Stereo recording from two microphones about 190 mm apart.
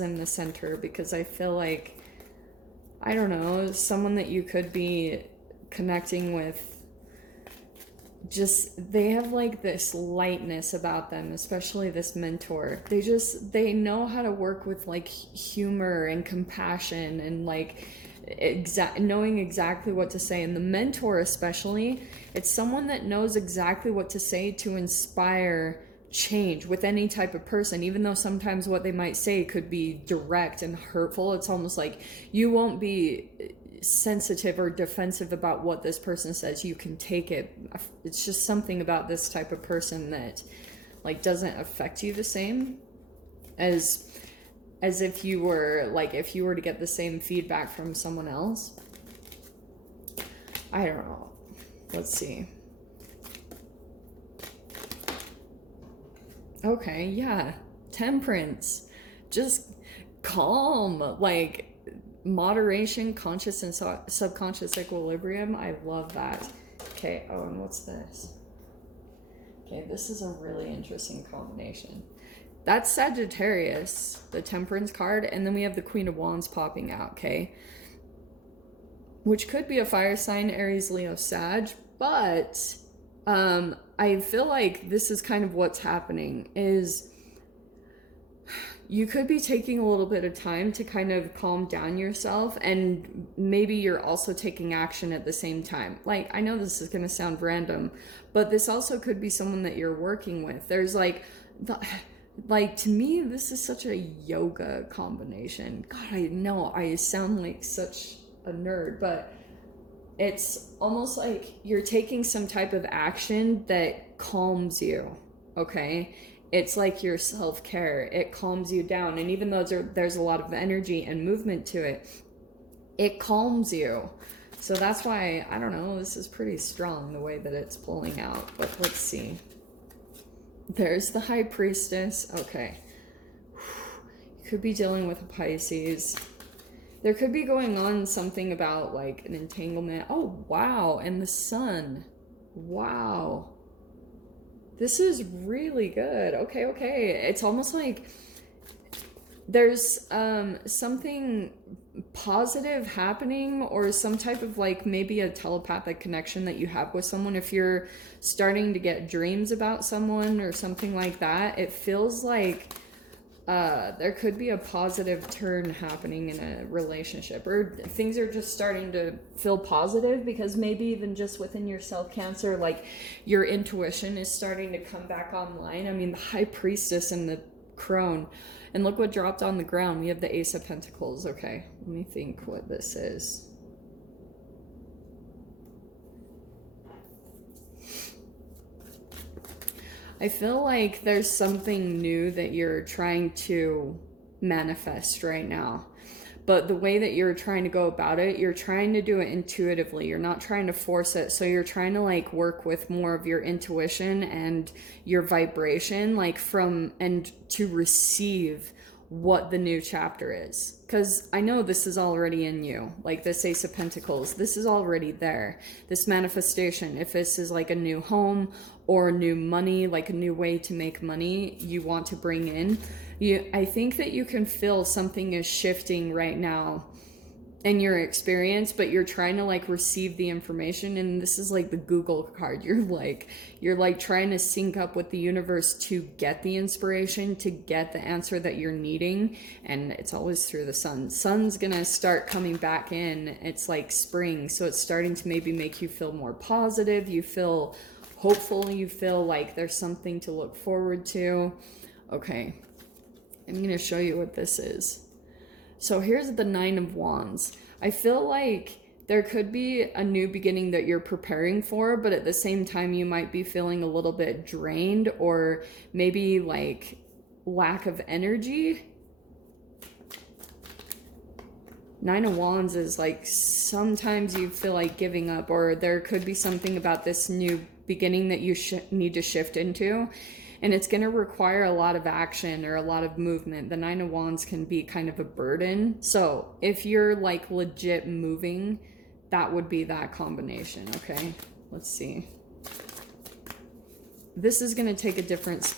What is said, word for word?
in the center, because I feel like, I don't know, someone that you could be connecting with, just, they have like this lightness about them, especially this mentor. They just, they know how to work with like humor and compassion and like exact knowing exactly what to say. And the mentor especially, it's someone that knows exactly what to say to inspire change with any type of person, even though sometimes what they might say could be direct and hurtful. It's almost like you won't be sensitive or defensive about what this person says. You can take it. It's just something about this type of person that like doesn't affect you the same as as if you were like if you were to get the same feedback from someone else. I don't know. Let's see. Okay, yeah. Temperance. Just calm. Like moderation, conscious and su- subconscious equilibrium. I love that. Okay, oh, and what's this? Okay, this is a really interesting combination. That's Sagittarius, the Temperance card, and then we have the Queen of Wands popping out, okay? Which could be a fire sign, Aries, Leo, Sag, but um, I feel like this is kind of what's happening, is you could be taking a little bit of time to kind of calm down yourself, and maybe you're also taking action at the same time. Like, I know this is going to sound random, but this also could be someone that you're working with. There's like, the, like to me, this is such a yoga combination. God, I know I sound like such a nerd, but it's almost like you're taking some type of action that calms you, okay? It's like your self-care. It calms you down. And even though there's a lot of energy and movement to it, it calms you. So that's why, I don't know, this is pretty strong the way that it's pulling out. But let's see. There's the High Priestess. Okay. You could be dealing with a Pisces. There could be going on something about like an entanglement. Oh, wow. And the Sun. Wow. This is really good. Okay, okay. It's almost like there's um, something positive happening, or some type of like maybe a telepathic connection that you have with someone. If you're starting to get dreams about someone or something like that, it feels like uh, there could be a positive turn happening in a relationship, or things are just starting to feel positive, because maybe even just within yourself, Cancer, like your intuition is starting to come back online. I mean, the High Priestess and the Crone, and look what dropped on the ground. We have the Ace of Pentacles. Okay, let me think what this is. I feel like there's something new that you're trying to manifest right now. But the way that you're trying to go about it, you're trying to do it intuitively. You're not trying to force it. So you're trying to like work with more of your intuition and your vibration, like from, and to receive what the new chapter is. Because I know this is already in you. Like this Ace of Pentacles, this is already there. This manifestation, if this is like a new home or new money, like a new way to make money you want to bring in, you, I think that you can feel something is shifting right now in your experience, but you're trying to like receive the information. And this is like the Google card. You're like, you're like trying to sync up with the universe to get the inspiration, to get the answer that you're needing. And it's always through the sun. Sun's gonna start coming back in. It's like spring. So it's starting to maybe make you feel more positive. You feel hopeful. You feel like there's something to look forward to. Okay. I'm going to show you what this is. So here's the Nine of Wands. I feel like there could be a new beginning that you're preparing for, but at the same time, you might be feeling a little bit drained, or maybe like lack of energy. Nine of Wands is like sometimes you feel like giving up, or there could be something about this new beginning that you sh- need to shift into. And it's going to require a lot of action or a lot of movement. The Nine of Wands can be kind of a burden. So if you're like legit moving, that would be that combination. Okay, let's see. This is going to take a different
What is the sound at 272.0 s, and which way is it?
Speech, 55° right (ahead or behind).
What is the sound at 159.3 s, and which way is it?
Speech, 55° right (ahead or behind).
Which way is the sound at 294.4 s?
55° right (ahead or behind).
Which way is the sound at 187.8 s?
50° right (ahead or behind).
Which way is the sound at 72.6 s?
60° right (ahead or behind).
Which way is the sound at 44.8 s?
50° right (ahead or behind).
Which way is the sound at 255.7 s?
60° right (ahead or behind).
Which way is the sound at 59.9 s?
55° right (ahead or behind).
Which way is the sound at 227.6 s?
55° right (ahead or behind).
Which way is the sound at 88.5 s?
55° right (ahead or behind).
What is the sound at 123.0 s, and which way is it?
Speech, 55° right (ahead or behind).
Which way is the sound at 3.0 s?
55° right (ahead or behind).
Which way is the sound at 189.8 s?
55° right (ahead or behind).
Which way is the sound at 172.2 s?
30° right (ahead or behind).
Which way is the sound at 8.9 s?
50° right (ahead or behind).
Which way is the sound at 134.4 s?
50° right (ahead or behind).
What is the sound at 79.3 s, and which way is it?
A woman's voice, 60° right (ahead or behind).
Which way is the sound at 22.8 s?
50° right (ahead or behind).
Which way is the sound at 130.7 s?
55° right (ahead or behind).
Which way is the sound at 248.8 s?
50° right (ahead or behind).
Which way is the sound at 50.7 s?
50° right (ahead or behind).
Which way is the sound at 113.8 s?
55° right (ahead or behind).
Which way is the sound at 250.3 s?
50° right (ahead or behind).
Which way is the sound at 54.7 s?
15° right (ahead or behind).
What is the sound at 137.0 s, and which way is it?
Speech, 50° right (ahead or behind).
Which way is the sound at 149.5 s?
50° right (ahead or behind).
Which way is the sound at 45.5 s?
50° right (ahead or behind).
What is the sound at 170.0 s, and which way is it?
A woman's voice, 35° right (ahead or behind).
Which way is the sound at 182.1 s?
50° right (ahead or behind).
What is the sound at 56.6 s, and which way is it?
Speech, 50° right (ahead or behind).